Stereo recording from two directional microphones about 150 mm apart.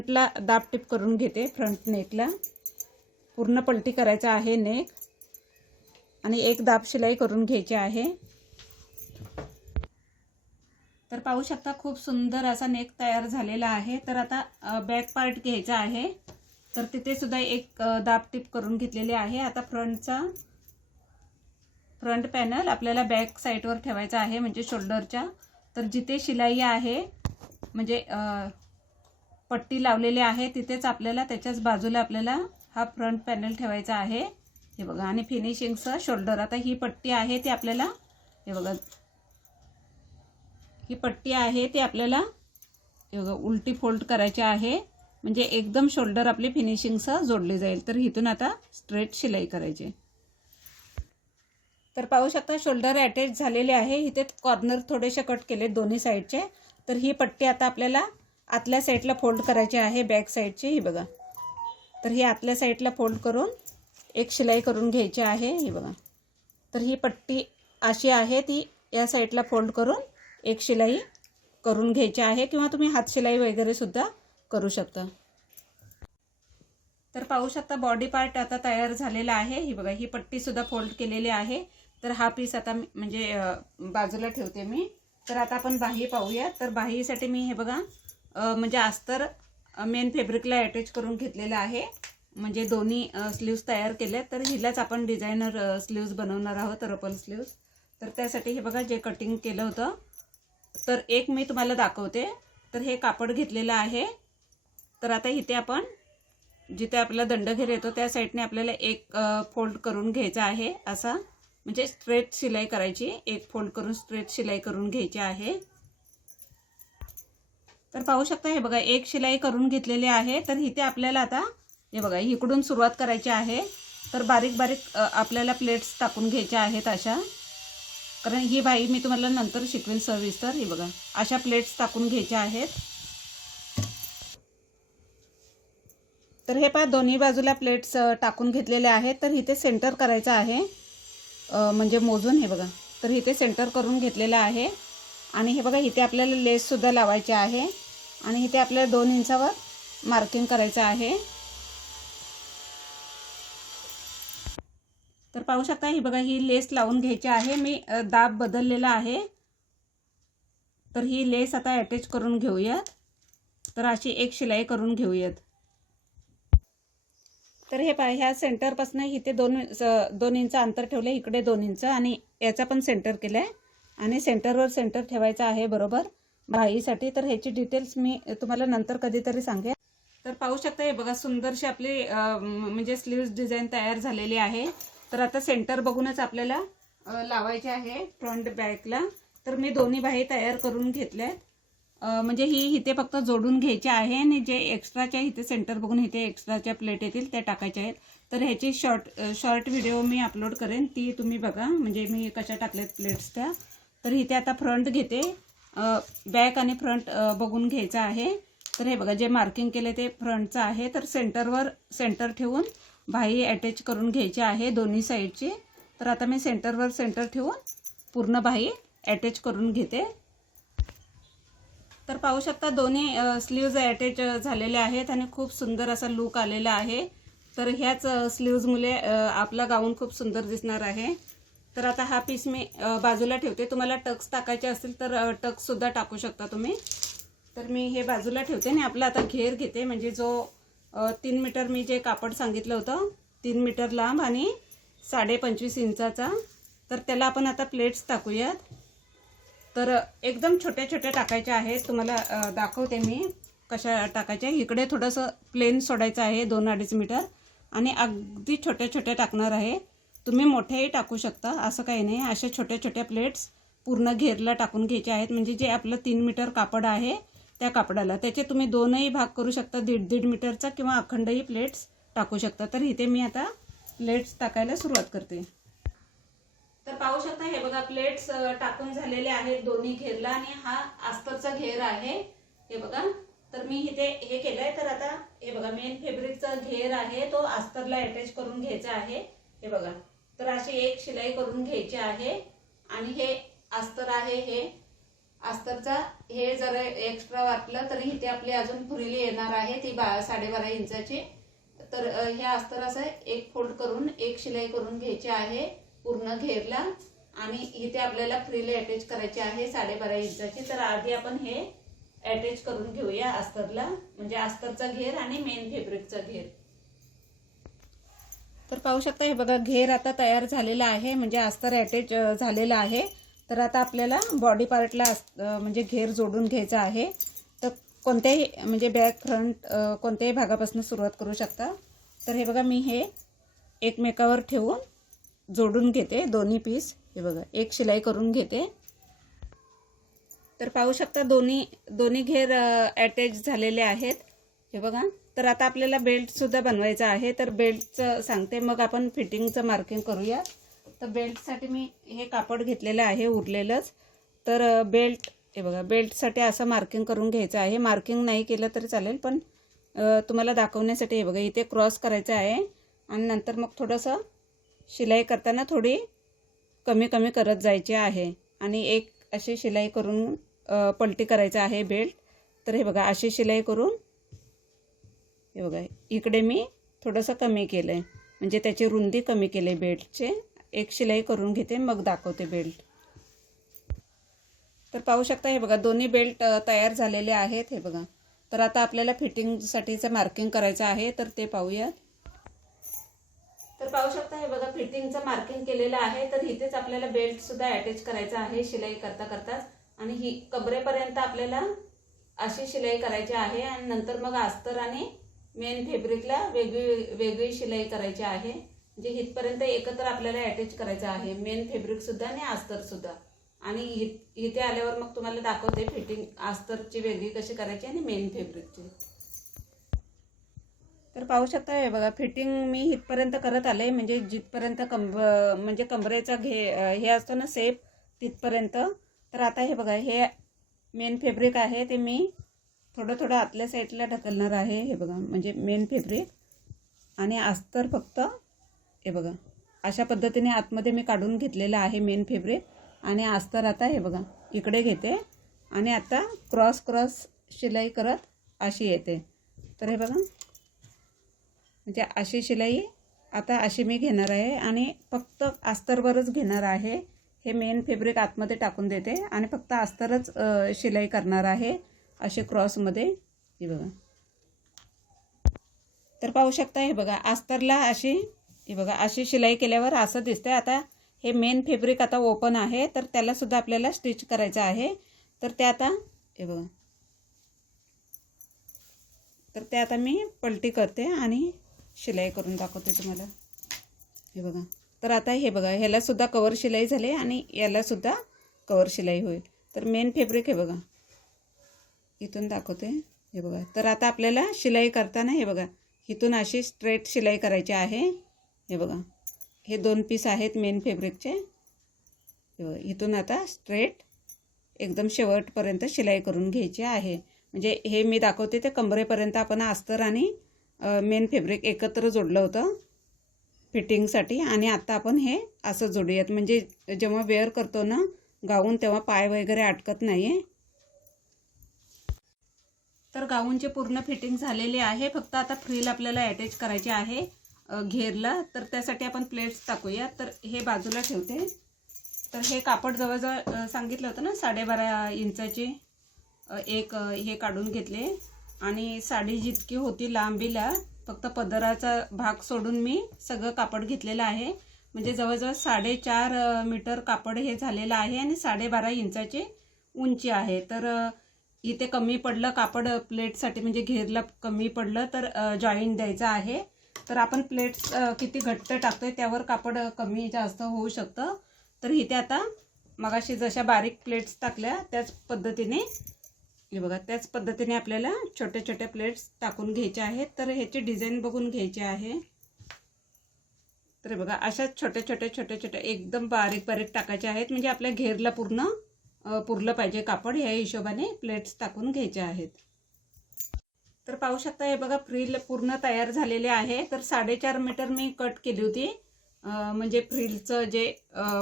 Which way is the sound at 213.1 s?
35° left (ahead or behind).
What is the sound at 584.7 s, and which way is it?
Speech, 15° left (ahead or behind).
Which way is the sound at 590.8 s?
10° left (ahead or behind).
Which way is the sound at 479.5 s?
55° left (ahead or behind).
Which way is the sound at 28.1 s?
5° right (ahead or behind).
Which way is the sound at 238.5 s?
25° left (ahead or behind).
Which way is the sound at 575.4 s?
20° left (ahead or behind).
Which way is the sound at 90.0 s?
20° left (ahead or behind).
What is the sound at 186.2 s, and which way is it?
Speech, 5° right (ahead or behind).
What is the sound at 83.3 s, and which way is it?
A woman's voice, 10° left (ahead or behind).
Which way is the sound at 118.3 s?
35° right (ahead or behind).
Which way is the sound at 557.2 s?
25° left (ahead or behind).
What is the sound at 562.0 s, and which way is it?
Speech, 15° left (ahead or behind).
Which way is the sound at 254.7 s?
30° left (ahead or behind).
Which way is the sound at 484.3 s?
55° left (ahead or behind).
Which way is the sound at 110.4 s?
10° left (ahead or behind).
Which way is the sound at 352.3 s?
45° right (ahead or behind).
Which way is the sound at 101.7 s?
10° left (ahead or behind).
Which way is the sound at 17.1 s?
40° right (ahead or behind).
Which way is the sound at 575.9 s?
30° left (ahead or behind).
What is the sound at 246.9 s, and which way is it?
A woman's voice, 35° left (ahead or behind).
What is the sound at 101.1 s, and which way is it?
Speech, 25° left (ahead or behind).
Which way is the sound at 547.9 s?
35° left (ahead or behind).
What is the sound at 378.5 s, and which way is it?
A woman's voice, 50° right (ahead or behind).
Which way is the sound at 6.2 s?
30° right (ahead or behind).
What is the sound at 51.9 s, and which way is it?
A woman's voice, 35° left (ahead or behind).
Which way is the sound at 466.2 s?
50° left (ahead or behind).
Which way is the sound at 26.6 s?
5° right (ahead or behind).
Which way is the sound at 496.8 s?
55° left (ahead or behind).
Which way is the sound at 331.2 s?
30° left (ahead or behind).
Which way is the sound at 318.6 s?
40° left (ahead or behind).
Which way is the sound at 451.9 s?
60° right (ahead or behind).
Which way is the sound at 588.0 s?
40° left (ahead or behind).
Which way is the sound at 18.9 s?
40° right (ahead or behind).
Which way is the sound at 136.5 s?
25° left (ahead or behind).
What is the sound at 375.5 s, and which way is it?
Speech, 55° right (ahead or behind).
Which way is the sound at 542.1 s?
30° left (ahead or behind).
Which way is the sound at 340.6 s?
65° right (ahead or behind).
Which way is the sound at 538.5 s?
25° left (ahead or behind).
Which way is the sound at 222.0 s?
30° left (ahead or behind).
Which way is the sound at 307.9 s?
20° right (ahead or behind).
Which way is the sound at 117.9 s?
35° right (ahead or behind).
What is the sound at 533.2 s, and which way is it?
A woman's voice, 30° left (ahead or behind).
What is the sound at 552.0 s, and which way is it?
Speech, 35° left (ahead or behind).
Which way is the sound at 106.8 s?
30° left (ahead or behind).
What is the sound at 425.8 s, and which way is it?
Speech, 40° right (ahead or behind).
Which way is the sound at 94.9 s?
30° left (ahead or behind).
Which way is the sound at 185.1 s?
25° left (ahead or behind).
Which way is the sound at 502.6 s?
45° left (ahead or behind).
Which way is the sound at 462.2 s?
45° right (ahead or behind).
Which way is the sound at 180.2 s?
30° left (ahead or behind).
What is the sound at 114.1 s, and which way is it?
A woman's voice, 35° left (ahead or behind).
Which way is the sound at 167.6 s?
55° right (ahead or behind).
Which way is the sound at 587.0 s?
25° left (ahead or behind).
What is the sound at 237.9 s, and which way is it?
A woman's voice, 40° left (ahead or behind).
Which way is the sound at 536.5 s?
20° left (ahead or behind).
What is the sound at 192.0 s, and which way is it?
A woman's voice, 30° left (ahead or behind).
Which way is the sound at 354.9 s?
40° right (ahead or behind).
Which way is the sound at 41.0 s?
35° right (ahead or behind).